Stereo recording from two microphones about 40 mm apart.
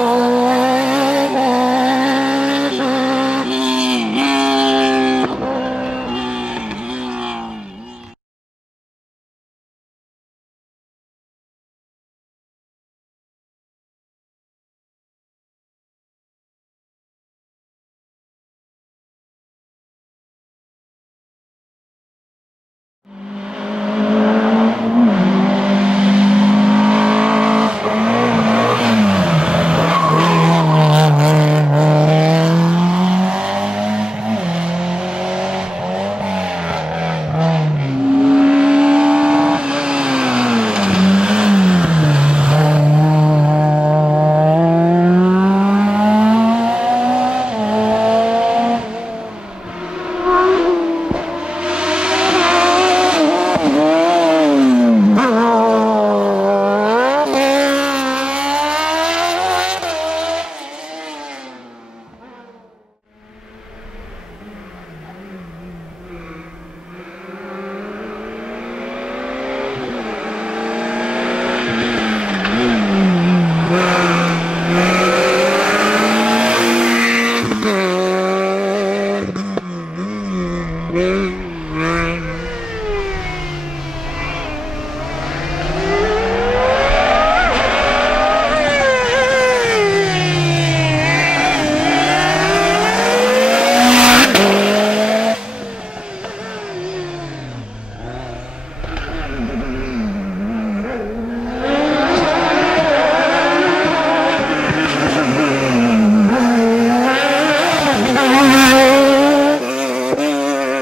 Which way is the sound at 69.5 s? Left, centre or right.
Right.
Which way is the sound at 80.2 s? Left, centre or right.
Right.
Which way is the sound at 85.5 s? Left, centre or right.
Centre.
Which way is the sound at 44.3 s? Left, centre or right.
Right.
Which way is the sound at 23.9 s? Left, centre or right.
Right.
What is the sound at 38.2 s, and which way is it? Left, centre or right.
Vehicle, right.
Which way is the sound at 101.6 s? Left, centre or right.
Right.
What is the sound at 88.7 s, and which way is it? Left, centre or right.
Music, right.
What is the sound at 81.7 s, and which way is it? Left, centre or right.
Vehicle, right.